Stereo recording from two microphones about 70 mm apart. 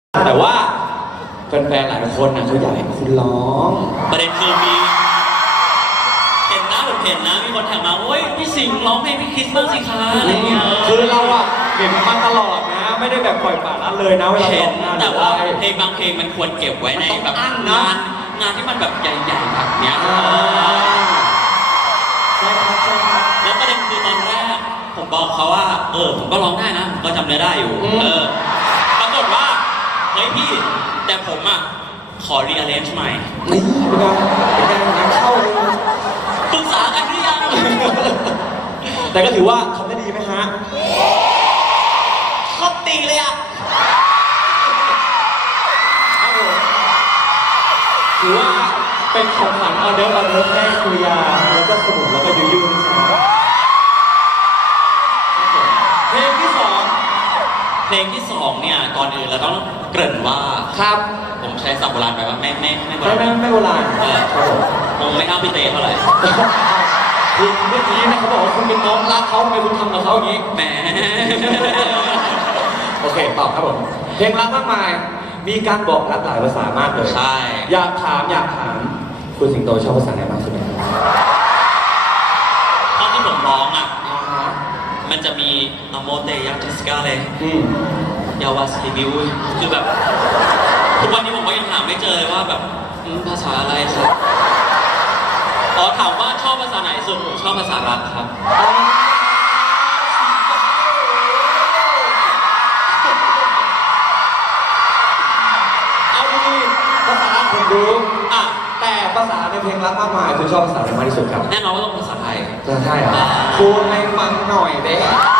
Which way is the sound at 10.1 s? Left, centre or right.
Centre.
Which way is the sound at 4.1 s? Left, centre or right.
Centre.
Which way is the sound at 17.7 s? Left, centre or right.
Centre.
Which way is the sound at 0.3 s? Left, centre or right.
Centre.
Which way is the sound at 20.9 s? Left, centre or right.
Right.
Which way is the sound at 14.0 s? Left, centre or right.
Centre.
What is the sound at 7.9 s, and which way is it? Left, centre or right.
A man's voice, centre.